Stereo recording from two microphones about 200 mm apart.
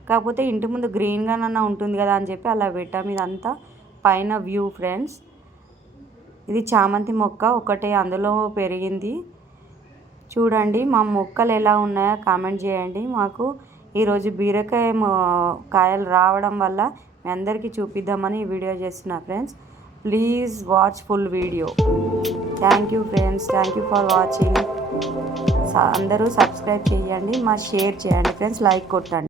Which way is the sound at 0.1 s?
10° right (ahead or behind).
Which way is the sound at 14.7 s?
15° right (ahead or behind).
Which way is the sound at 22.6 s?
15° right (ahead or behind).